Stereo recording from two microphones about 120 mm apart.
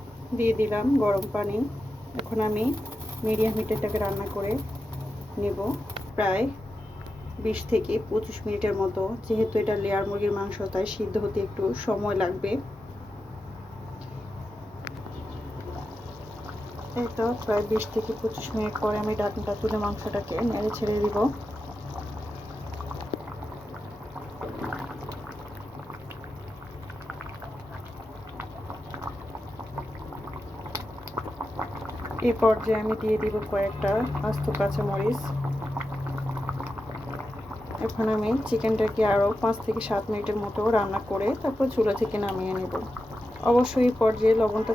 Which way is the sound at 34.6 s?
10° right (ahead or behind).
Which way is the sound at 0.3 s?
15° right (ahead or behind).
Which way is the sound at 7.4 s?
10° right (ahead or behind).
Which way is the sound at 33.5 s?
Centre (ahead or behind).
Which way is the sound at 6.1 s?
15° right (ahead or behind).